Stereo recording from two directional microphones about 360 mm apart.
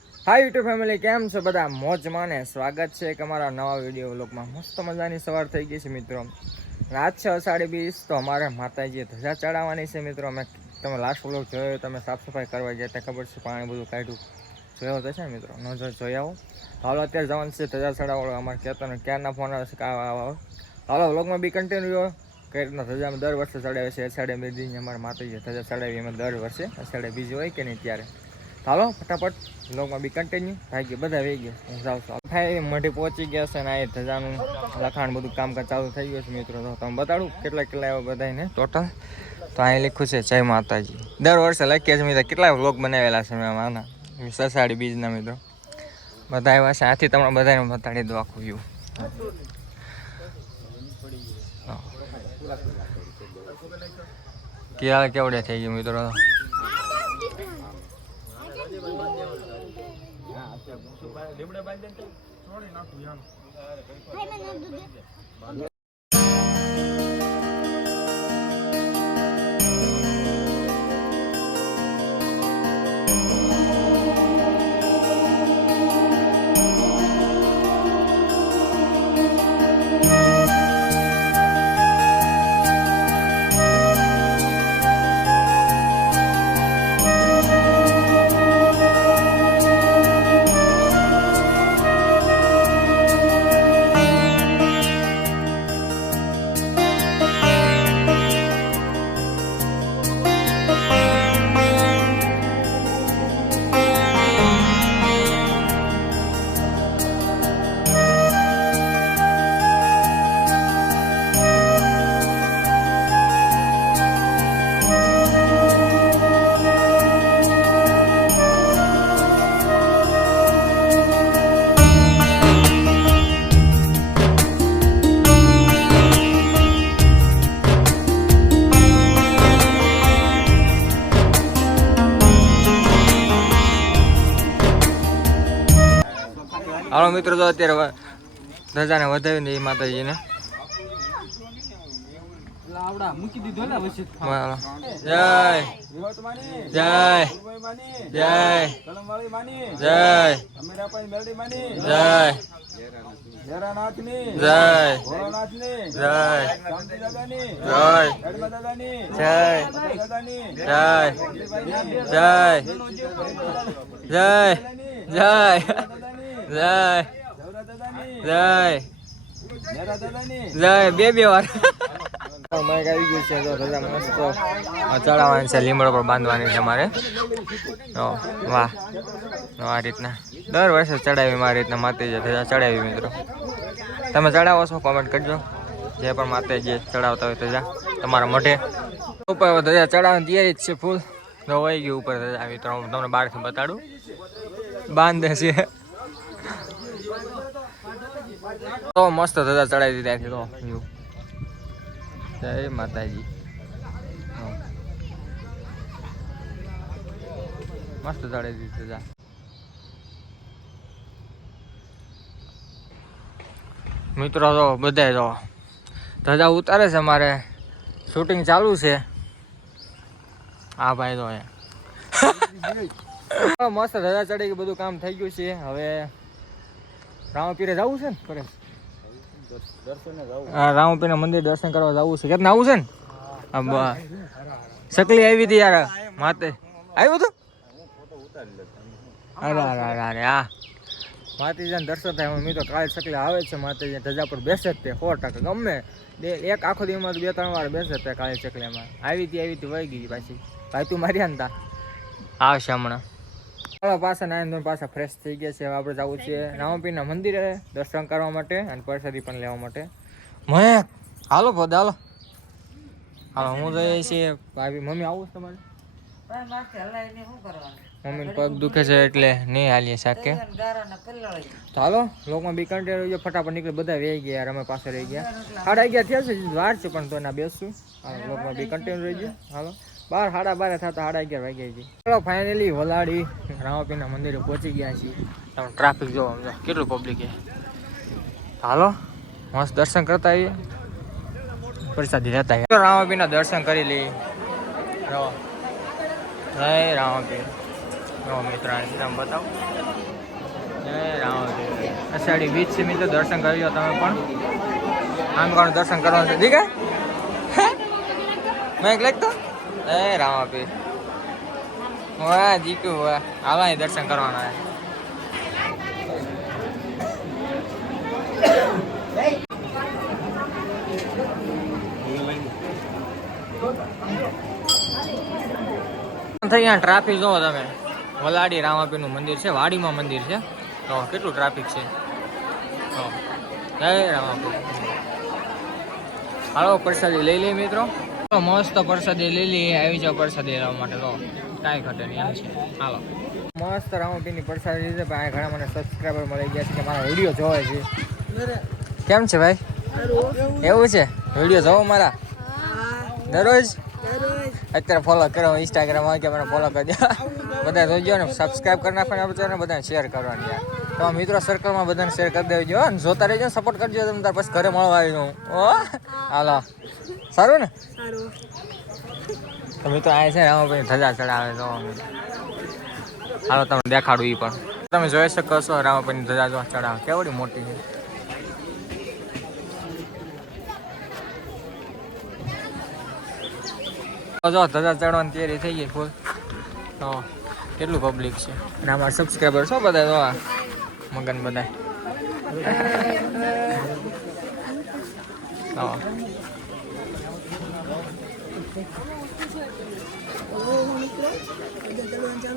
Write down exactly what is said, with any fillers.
હાય YouTube family, કેમ છો બધા? મોજમાં ને સ્વાગત છે એક અમારા નવા વિડીયો વ્લોગમાં. મસ્ત મજાની સવાર થઈ ગઈ છે મિત્રો. આજ છે અષાઢી બીજ, તો અમારે માતાજીએ ધજા ચડાવવાની છે મિત્રો. અમે તમે લાસ્ટ વ્લોગ જોયો, તમે સાફ સફાઈ કરવા ગયા ત્યાં ખબર છે, પાણી બધું કાઢ્યું જોયો તો છે ને મિત્રો. ન જો જોઈ આવો તો હાલો, અત્યારે જવાનું છે ધજા ચડાવવા. અમારે કહેતો ને ક્યારના ફોન આવે છે કે આવો. હાલો વ્લોગમાં બી કન્ટિન્યુ કઈ રીતના ધજા અમે દર વર્ષે ચડાવે છે. અષાઢી બીજની અમારે માતાજીએ ધજા ચડાવી અમે દર વર્ષે. અષાઢી બીજ હોય કે નહીં ત્યારે. ચાલો ફટાફટ વ્લોગમાં બી કન્ટિન્યુ. ભાઈ બધા વહી ગયા, હું જાઉં છું. ભાઈ મઢી પહોંચી ગયા છે ને આ ધજાનું લખાણ બધું કામકાજ ચાલુ થઈ ગયું છે મિત્રો. તો તમે બતાડું કેટલા કેટલા આવ્યા બધાને ટોટલ. તો અહીં લખ્યું છે જય માતાજી. દર વર્ષે લખીએ છીએ મિત્રો. કેટલા વ્લોગ બનાવેલા છે મેં આના અષાઢી બીજના મિત્રો. બધા આવ્યા છે. આથી તમને બધાને બતાડી દો આખું વ્યૂ. ક્યાં કેવડે થઈ ગયું મિત્રો. હાલો મિત્રો, તો અત્યારે ધજાને વધાવી દઈએ માતાજીને. જય જય જય જય જય બે બે વાર માઇક આવી ગયું છે. તો ધજા મસ્ત ચડાવવાની છે, લીમડો પર બાંધવાની છે અમારે. વાહ, આ રીતના દર વર્ષે ચડાવી મારી રીતના માતાજી ધજા ચડાવી મિત્રો. તમે ચડાવો છો કોમેન્ટ કરજો. જે પણ માતાજી ચડાવતા હોય ધજા તમારા મોઢે ઉપર ધજા ચડાવવાની તૈયારી જ છે ફૂલ. ધોવાઈ ગયું ઉપર ધજા આવી. તો હું તમને બહારથી બતાડું. બાંધે છે તો મસ્ત ધજા ચડાવી દીધી. તો જય માતાજી. મસ્ત ચડાવી દીધી ધજા. મિત્રો તો બધા જો ધજા ઉતારે છે. મારે શૂટિંગ ચાલુ છે. હા ભાઈ તો મસ્ત રજા ચડી કે બધું કામ થઈ ગયું છે. હવે રામપીરે જવું છે ને પરેશ? હા રામપીરના મંદિર દર્શન કરવા જવું છે. કેટલા આવું છે ને? સકલી આવી હતી યાર માતે આવ્યું હતું. અરે અરે અરે હા માતાજીના દર્શન થાય. મેં તો કાલે સકલી આવે છે માતાજી ધજા પર બેસે જ તે સો ટકા ગમે એક આખો દિવસમાં બે ત્રણ વાર બેસે તે કાલે ચકલીમાં આવી હતી આવી હતી વહી ગઈ પાછી. ભાઈ તું મારી ને તા આવશે હમણાં. પાછા નાયન પાછા ફ્રેશ થઈ ગયા છે. હવે આપણે જવું છે રામપીરના મંદિરે દર્શન કરવા માટે અને પ્રસાદી પણ લેવા માટે. મહેક હાલો પદ હાલો હાલો હું જઈએ છીએ. ભાભી મમ્મી આવું છે તમારે? મમ્મી પગ દુખે છે એટલે નહીં હાલીએ શાકે. તો હાલો લોકમાં બી કન્ટેન્ટ ફટાફટ નીકળે. બધા રહી ગયા અમે પાસે રહી ગયા. સાડા અગિયાર થયા છે વાર છે પણ તો એના બેસશું. લોકમાં બી કન્ટેન્ટ રહી ગયું. હાલો બાર સાડા બાર થતા સાડા અગિયાર વાગ્યા છે. ચલો ફાઇનલી વલાડી રામપીરના મંદિરે પહોંચી ગયા છીએ. તમે ટ્રાફિક જોવો સમજો કેટલું પબ્લિક છે. હાલો મસ્ત દર્શન કરતા આવીએ પ્રસાદી લેતા આવીએ. રામપીરના દર્શન કરી લઈએ. જય રામપીર. મિત્ર તમે બતાવો. જય રામપીર. અષાઢી બીચ છે મિત્રો દર્શન કરી લો તમે પણ. આમ કોણ દર્શન કરવાનું છે ઠીક હે મેં એક લખતો. એ રામપીર વાહ જીકુ વાહ આવા દર્શન કરવાના. થઈ ગયા ટ્રાફિક જોવો તમે. વલાડી રામપીરનું મંદિર છે વાડીમાં મંદિર છે તો કેટલું ટ્રાફિક છે. જય રામપીર. હાલો પ્રસાદી લઈ લઈએ મિત્રો. મસ્ત પ્રસાદી લઈ લઈએ. આવી જાવ પ્રસાદી લેવા માટે તો કાંઈ ઘટે નહીં એમ છે. હાલો મસ્ત રામપીરની પ્રસાદી લીધે ભાઈ. ઘણા મને સબસ્ક્રાઈબર મળી ગયા છે કે મારા વિડીયો જોવે છે. કેમ છે ભાઈ? એવું છે વિડીયો જોવો મારા દરરોજ? અત્યારે ફોલો કરો ઇન્સ્ટાગ્રામ હોય કે મને ફોલો કરી દો. બધા જોઈજો ને સબસ્ક્રાઈબ કરી નાખવાની ને બધાને શેર કરવાની યાર. તમારા મિત્રો સર્કલમાં બધાને શેર કરી દેજો ને જોતા રહેજો સપોર્ટ કરજો. તમે તાર પછી ઘરે મળવા આવી હું. ઓ હાલો સારું ને? તો મિત્રો આ છે રામભાઈ ધજા ચડાવે તો હાલો તમે દેખાડું એ પણ તમે જોઈ શકો છો. રામભાઈની ધજા જો ચડાવે કેવડી મોટી છે. જો ધજા ચડવાની તૈયારી થઈ ગઈ ફૂલ. તો કેટલું પબ્લિક છે અને અમારા સબસ્ક્રાઈબર છો બધા તો મગન બધા.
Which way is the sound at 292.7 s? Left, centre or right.
Centre.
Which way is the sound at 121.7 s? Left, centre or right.
Centre.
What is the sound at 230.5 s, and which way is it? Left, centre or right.
Speech, centre.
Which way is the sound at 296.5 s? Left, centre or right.
Centre.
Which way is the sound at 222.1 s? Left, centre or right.
Centre.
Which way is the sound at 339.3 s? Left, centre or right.
Centre.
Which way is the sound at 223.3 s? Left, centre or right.
Centre.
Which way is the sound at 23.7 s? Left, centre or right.
Centre.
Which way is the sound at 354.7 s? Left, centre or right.
Centre.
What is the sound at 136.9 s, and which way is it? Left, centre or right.
Speech, centre.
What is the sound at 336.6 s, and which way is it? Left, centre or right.
Speech, centre.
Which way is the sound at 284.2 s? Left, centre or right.
Centre.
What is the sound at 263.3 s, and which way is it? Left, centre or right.
Speech, centre.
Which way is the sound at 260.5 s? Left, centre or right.
Centre.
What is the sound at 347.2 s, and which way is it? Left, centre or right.
Speech, centre.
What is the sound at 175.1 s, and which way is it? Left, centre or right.
Speech, centre.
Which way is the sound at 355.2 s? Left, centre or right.
Centre.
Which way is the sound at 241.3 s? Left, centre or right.
Centre.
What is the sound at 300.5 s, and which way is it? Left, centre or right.
Speech, centre.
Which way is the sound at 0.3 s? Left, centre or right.
Centre.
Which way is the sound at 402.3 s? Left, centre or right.
Centre.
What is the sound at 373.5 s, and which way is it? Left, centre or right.
Speech, centre.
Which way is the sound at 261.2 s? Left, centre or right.
Centre.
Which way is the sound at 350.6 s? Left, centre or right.
Centre.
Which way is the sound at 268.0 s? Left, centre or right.
Centre.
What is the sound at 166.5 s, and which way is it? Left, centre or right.
Speech, centre.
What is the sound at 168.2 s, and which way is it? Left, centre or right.
Speech, centre.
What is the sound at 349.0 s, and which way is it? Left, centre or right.
Speech, centre.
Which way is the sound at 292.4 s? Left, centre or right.
Centre.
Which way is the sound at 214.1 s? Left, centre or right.
Centre.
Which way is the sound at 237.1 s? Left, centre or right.
Centre.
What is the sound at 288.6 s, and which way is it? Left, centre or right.
Speech, centre.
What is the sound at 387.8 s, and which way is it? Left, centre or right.
Speech, centre.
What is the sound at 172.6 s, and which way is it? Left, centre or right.
A man's voice, centre.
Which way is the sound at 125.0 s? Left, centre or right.
Centre.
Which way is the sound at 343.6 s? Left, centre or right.
Centre.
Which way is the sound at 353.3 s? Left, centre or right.
Centre.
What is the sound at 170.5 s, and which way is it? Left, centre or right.
Speech, centre.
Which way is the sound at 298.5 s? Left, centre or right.
Centre.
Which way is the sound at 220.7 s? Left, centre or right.
Centre.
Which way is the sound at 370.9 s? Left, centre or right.
Centre.